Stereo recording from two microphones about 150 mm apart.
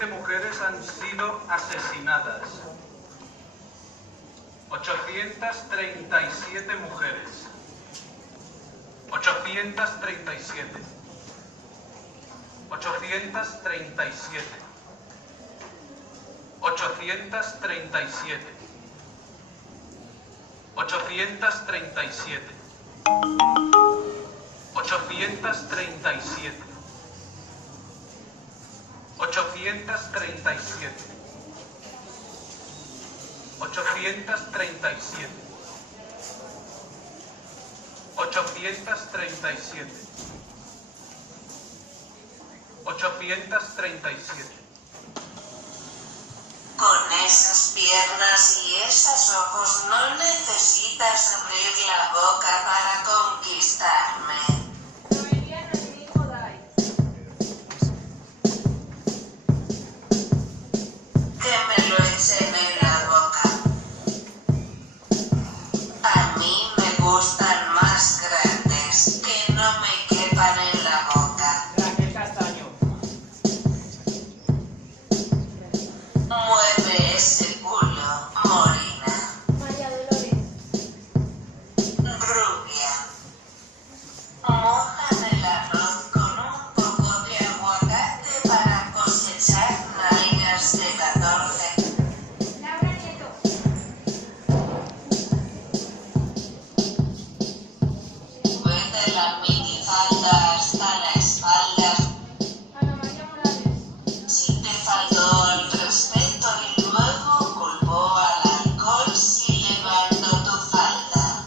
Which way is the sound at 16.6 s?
Centre (ahead or behind).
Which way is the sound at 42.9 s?
5° right (ahead or behind).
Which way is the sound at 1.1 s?
Centre (ahead or behind).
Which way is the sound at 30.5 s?
10° right (ahead or behind).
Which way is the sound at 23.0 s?
50° left (ahead or behind).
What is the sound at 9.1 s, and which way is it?
A man's voice, 5° left (ahead or behind).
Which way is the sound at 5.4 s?
5° right (ahead or behind).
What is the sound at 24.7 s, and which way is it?
A man's voice, centre (ahead or behind).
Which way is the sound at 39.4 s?
5° right (ahead or behind).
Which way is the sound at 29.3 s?
5° right (ahead or behind).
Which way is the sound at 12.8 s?
Centre (ahead or behind).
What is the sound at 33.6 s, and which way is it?
A man's voice, 5° right (ahead or behind).